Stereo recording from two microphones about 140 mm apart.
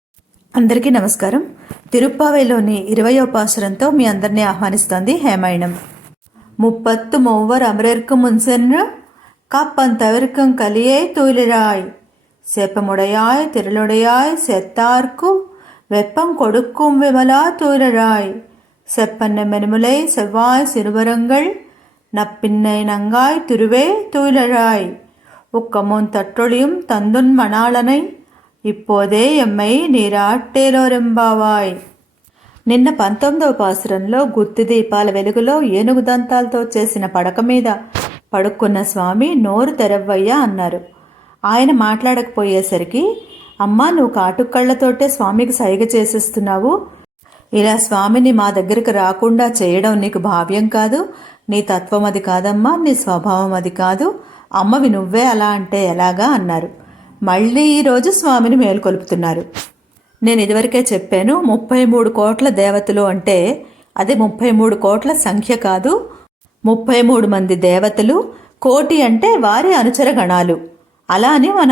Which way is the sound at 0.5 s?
Centre (ahead or behind).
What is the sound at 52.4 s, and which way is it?
A woman's voice, 35° left (ahead or behind).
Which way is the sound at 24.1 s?
10° left (ahead or behind).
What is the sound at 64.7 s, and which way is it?
A woman's voice, 5° left (ahead or behind).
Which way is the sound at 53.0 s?
10° left (ahead or behind).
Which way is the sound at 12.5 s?
10° left (ahead or behind).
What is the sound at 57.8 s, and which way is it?
A woman's voice, 35° left (ahead or behind).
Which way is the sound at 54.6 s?
35° left (ahead or behind).